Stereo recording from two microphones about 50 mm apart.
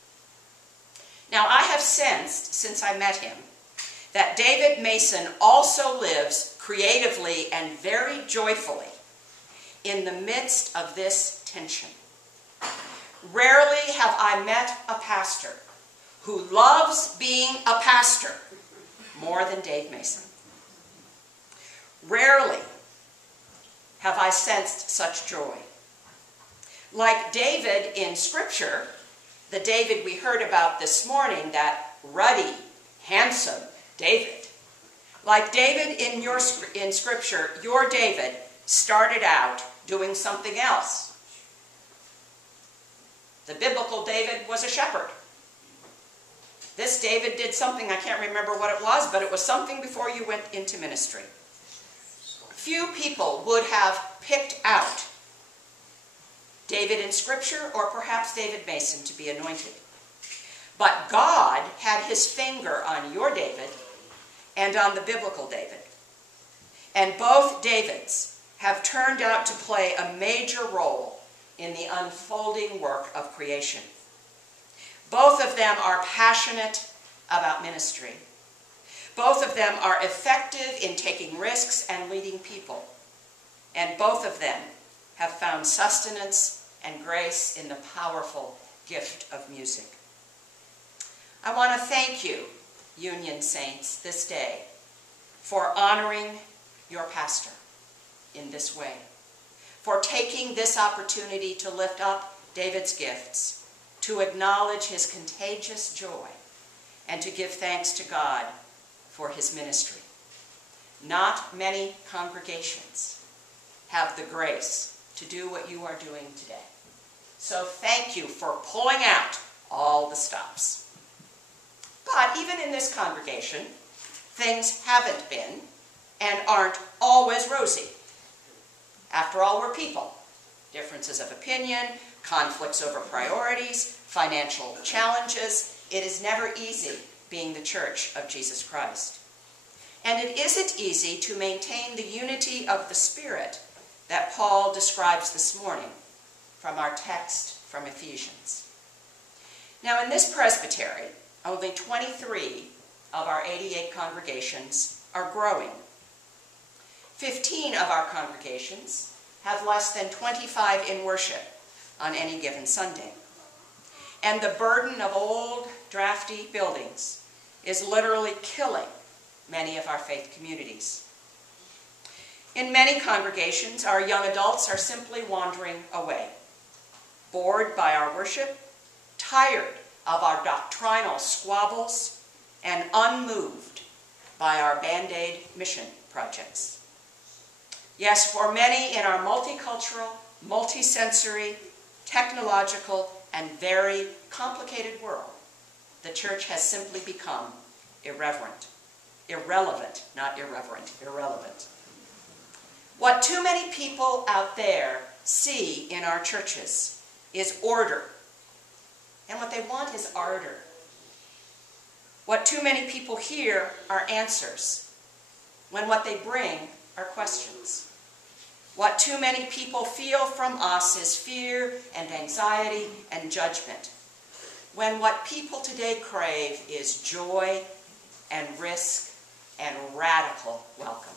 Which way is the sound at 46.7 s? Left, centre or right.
Centre.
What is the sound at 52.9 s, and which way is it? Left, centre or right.
A woman's voice, centre.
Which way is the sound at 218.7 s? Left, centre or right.
Centre.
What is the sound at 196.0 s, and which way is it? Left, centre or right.
A woman's voice, centre.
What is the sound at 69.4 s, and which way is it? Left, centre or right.
A woman's voice, centre.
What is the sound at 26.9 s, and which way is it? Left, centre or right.
Speech, centre.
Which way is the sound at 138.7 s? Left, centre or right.
Centre.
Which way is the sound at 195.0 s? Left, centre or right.
Centre.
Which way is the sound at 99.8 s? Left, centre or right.
Centre.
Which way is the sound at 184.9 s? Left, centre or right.
Centre.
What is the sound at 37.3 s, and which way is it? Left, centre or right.
Speech, centre.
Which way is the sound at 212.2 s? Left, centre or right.
Centre.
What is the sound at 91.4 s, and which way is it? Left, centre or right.
Speech, centre.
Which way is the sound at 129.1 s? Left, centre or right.
Centre.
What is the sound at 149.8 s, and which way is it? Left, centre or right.
A woman's voice, centre.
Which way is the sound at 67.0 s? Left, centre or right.
Centre.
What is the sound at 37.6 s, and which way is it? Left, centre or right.
Speech, centre.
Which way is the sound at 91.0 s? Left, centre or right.
Centre.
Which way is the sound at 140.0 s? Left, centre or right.
Centre.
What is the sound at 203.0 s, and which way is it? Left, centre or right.
A woman's voice, centre.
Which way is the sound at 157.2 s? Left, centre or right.
Centre.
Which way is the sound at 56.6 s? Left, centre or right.
Centre.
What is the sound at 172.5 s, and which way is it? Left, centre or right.
Speech, centre.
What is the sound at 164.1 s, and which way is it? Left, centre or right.
Speech, centre.